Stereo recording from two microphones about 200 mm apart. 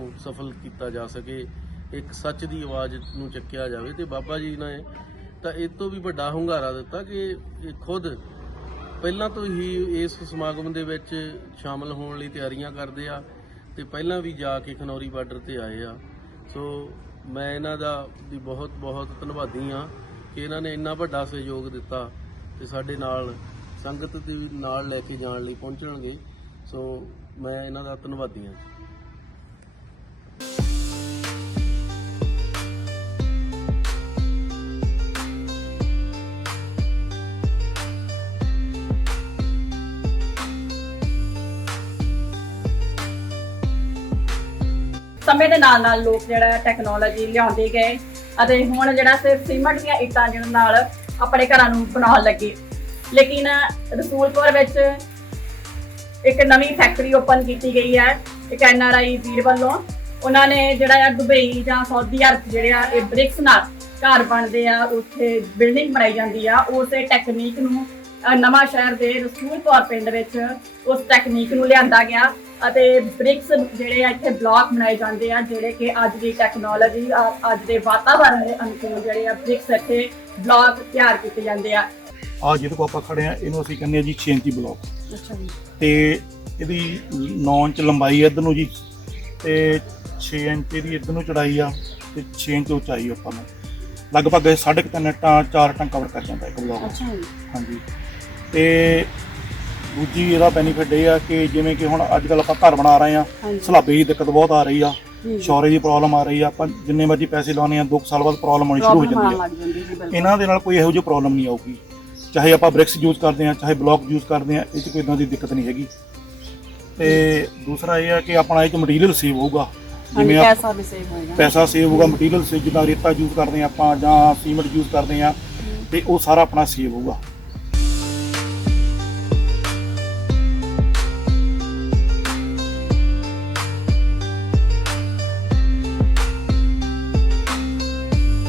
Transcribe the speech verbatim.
ਸਫਲ ਕੀਤਾ ਜਾ ਸਕੇ, ਇੱਕ ਸੱਚ ਦੀ ਆਵਾਜ਼ ਨੂੰ ਚੱਕਿਆ ਜਾਵੇ। ਤੇ ਬਾਬਾ ਜੀ ਨੇ ਤਾਂ ਇਹ ਤੋਂ ਵੀ ਵੱਡਾ ਹੁੰਗਾਰਾ ਦਿੱਤਾ ਕਿ ਖੁਦ ਪਹਿਲਾਂ ਤੋਂ ਹੀ ਇਸ ਸਮਾਗਮ ਦੇ ਵਿੱਚ ਸ਼ਾਮਲ ਹੋਣ ਲਈ ਤਿਆਰੀਆਂ ਕਰਦੇ ਆ ਤੇ ਪਹਿਲਾਂ ਵੀ ਜਾ ਕੇ ਖਨੌਰੀ ਬਾਰਡਰ ਤੇ ਆਏ ਆ। ਸੋ ਮੈਂ ਇਹਨਾਂ ਦਾ ਦੀ ਬਹੁਤ ਬਹੁਤ ਧੰਨਵਾਦੀ ਆ ਕਿ ਇਹਨਾਂ ਨੇ ਇੰਨਾ ਵੱਡਾ ਸਹਿਯੋਗ ਦਿੱਤਾ ਤੇ ਸਾਡੇ ਨਾਲ ਸੰਗਤ ਦੇ ਨਾਲ ਲੈ ਕੇ ਜਾਣ ਲਈ ਪਹੁੰਚਣਗੇ। ਸੋ ਮੈਂ ਇਹਨਾਂ ਦਾ ਧੰਨਵਾਦੀ ਹਾਂ। ਸਮੇਂ ਦੇ ਨਾਲ ਨਾਲ ਲੋਕ ਜਿਹੜਾ ਟੈਕਨੋਲੋਜੀ ਲਿਆਉਂਦੇ ਗਏ ਅਤੇ ਹੁਣ ਜਿਹੜਾ ਸਿਰਫ ਸੀਮੈਂਟ ਦੀਆਂ ਇੱਟਾਂ ਜਿਹਨਾਂ ਨਾਲ ਆਪਣੇ ਘਰਾਂ ਨੂੰ ਬਣਾਉਣ ਲੱਗੇ। ਲੇਕਿਨ ਰਸੂਲਪੁਰ ਵਿੱਚ ਇੱਕ ਨਵੀਂ ਫੈਕਟਰੀ ਓਪਨ ਕੀਤੀ ਗਈ ਹੈ ਇੱਕ ਐਨ ਆਰ ਆਈ ਵੀਰ ਵੱਲੋਂ। ਉਹਨਾਂ ਨੇ ਜਿਹੜਾ ਆ ਦੁਬਈ ਜਾਂ ਸਾਊਦੀ ਅਰਬ ਜਿਹੜੇ ਆ ਇਹ ਬ੍ਰਿਕਸ ਨਾਲ ਘਰ ਬਣਦੇ ਆ, ਉੱਥੇ ਬਿਲਡਿੰਗ ਬਣਾਈ ਜਾਂਦੀ ਆ, ਉਸੇ ਟੈਕਨੀਕ ਨੂੰ ਨਵਾਂ ਸ਼ਹਿਰ ਦੇ ਰਸੂਲਪੁਰ ਪਿੰਡ ਵਿੱਚ ਉਸ ਟੈਕਨੀਕ ਨੂੰ ਲਿਆਂਦਾ ਗਿਆ ਅਤੇ ਬ੍ਰਿਕਸ ਜਿਹੜੇ ਆ ਇੱਥੇ ਬਲਾਕ ਬਣਾਏ ਜਾਂਦੇ ਆ ਜਿਹੜੇ ਕਿ ਅੱਜ ਦੀ ਟੈਕਨੋਲੋਜੀ ਅੱਜ ਦੇ ਵਾਤਾਵਰਨ ਦੇ ਅਨੁਕੂਲ ਜਿਹੜੇ ਆ ਬ੍ਰਿਕਸ ਇੱਥੇ ਬਲਾਕ ਤਿਆਰ ਕੀਤੇ ਜਾਂਦੇ ਆ। ਆ ਜਿਹਦੇ ਕੋਲ ਆਪਾਂ ਖੜੇ ਆ ਇਹਨੂੰ ਅਸੀਂ ਕਹਿੰਦੇ ਆ ਜੀ ਛੇ ਇੰਚੀ ਬਲਾਕ। ਅੱਛਾ ਜੀ। ਤੇ ਇਹਦੀ ਨੌ ਇੰਚ ਲੰਬਾਈ ਇੱਧਰ ਨੂੰ ਜੀ ਤੇ ਛੇ ਇੰਚ ਦੀ ਇੱਧਰ ਨੂੰ ਚੜਾਈ ਆ ਤੇ ਛੇ ਇੰਚ ਉਚਾਈ ਆਪਾਂ ਨੂੰ ਲਗਭਗ ਸਾਢੇ ਤਿੰਨ ਇੰਟਾਂ ਚਾਰ ਇੰਟਾਂ ਕਵਰ ਕਰ ਜਾਂਦਾ ਇੱਕ ਬਲਾਕ। ਅੱਛਾ ਜੀ। ਹਾਂਜੀ। ਤੇ ਦੂਜੀ ਇਹਦਾ ਬੈਨੀਫਿਟ ਇਹ ਆ ਕਿ ਜਿਵੇਂ ਕਿ ਹੁਣ ਅੱਜ ਕੱਲ੍ਹ ਆਪਾਂ ਘਰ ਬਣਾ ਰਹੇ ਆ, ਸਲਾਬੇ ਦੀ ਦਿੱਕਤ ਬਹੁਤ ਆ ਰਹੀ ਆ, ਸ਼ੌਰੇ ਦੀ ਪ੍ਰੋਬਲਮ ਆ ਰਹੀ ਆ, ਆਪਾਂ ਜਿੰਨੇ ਮਰਜ਼ੀ ਪੈਸੇ ਲਾਉਣੇ ਆ ਦੋ ਸਾਲ ਬਾਅਦ ਪ੍ਰੋਬਲਮ ਆਉਣੀ ਸ਼ੁਰੂ ਹੋ ਜਾਂਦੀ ਆ। ਇਹਨਾਂ ਦੇ ਨਾਲ ਕੋਈ ਇਹੋ ਜਿਹੀ ਪ੍ਰੋਬਲਮ ਨਹੀਂ ਆਊਗੀ, ਚਾਹੇ ਆਪਾਂ ਬ੍ਰਿਕਸ ਯੂਜ਼ ਕਰਦੇ ਹਾਂ ਚਾਹੇ ਬਲੌਕ ਯੂਜ਼ ਕਰਦੇ ਹਾਂ, ਇਹ 'ਚ ਕੋਈ ਇੱਦਾਂ ਦੀ ਦਿੱਕਤ ਨਹੀਂ ਹੈਗੀ। ਤੇ ਦੂਸਰਾ ਇਹ ਆ ਕਿ ਆਪਣਾ ਇਹ 'ਚ ਮਟੀਰੀਅਲ ਸੇਵ ਹੋਊਗਾ, ਜਿਵੇਂ ਪੈਸਾ ਸੇਵ ਹੋਊਗਾ, ਮਟੀਰੀਅਲ ਸੇਵ, ਜਿੱਦਾਂ ਰੇਤਾ ਯੂਜ਼ ਕਰਦੇ ਹਾਂ ਆਪਾਂ ਜਾਂ ਸੀਮੈਂਟ ਯੂਜ਼ ਕਰਦੇ ਹਾਂ ਤੇ ਉਹ ਸਾਰਾ ਆਪਣਾ ਸੇਵ ਹੋਊਗਾ।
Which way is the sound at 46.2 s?
Centre (ahead or behind).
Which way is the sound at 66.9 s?
5° left (ahead or behind).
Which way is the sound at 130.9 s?
Centre (ahead or behind).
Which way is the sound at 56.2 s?
Centre (ahead or behind).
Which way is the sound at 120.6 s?
15° left (ahead or behind).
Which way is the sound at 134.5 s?
Centre (ahead or behind).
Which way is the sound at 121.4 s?
10° right (ahead or behind).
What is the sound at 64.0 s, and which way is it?
A woman's voice, 5° left (ahead or behind).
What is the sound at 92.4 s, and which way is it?
Speech, centre (ahead or behind).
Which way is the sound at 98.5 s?
5° right (ahead or behind).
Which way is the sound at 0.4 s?
5° left (ahead or behind).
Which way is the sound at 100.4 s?
Centre (ahead or behind).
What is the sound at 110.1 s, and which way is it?
Speech, centre (ahead or behind).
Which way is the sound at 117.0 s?
5° right (ahead or behind).